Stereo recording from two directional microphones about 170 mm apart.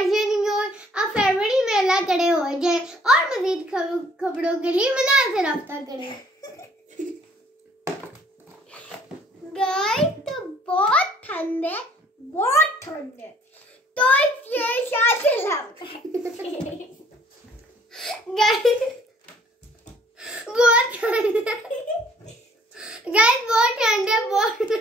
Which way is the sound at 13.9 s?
5° left (ahead or behind).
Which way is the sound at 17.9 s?
Centre (ahead or behind).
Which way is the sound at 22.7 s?
5° right (ahead or behind).